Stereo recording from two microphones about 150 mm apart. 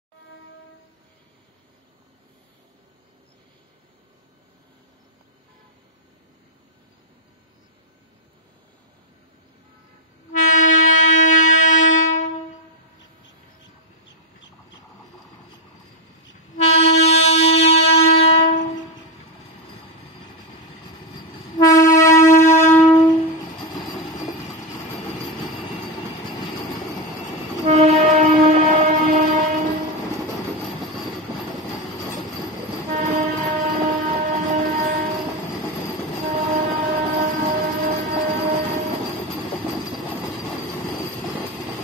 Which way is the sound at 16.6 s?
45° left (ahead or behind).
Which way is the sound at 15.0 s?
Centre (ahead or behind).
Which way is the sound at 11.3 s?
55° left (ahead or behind).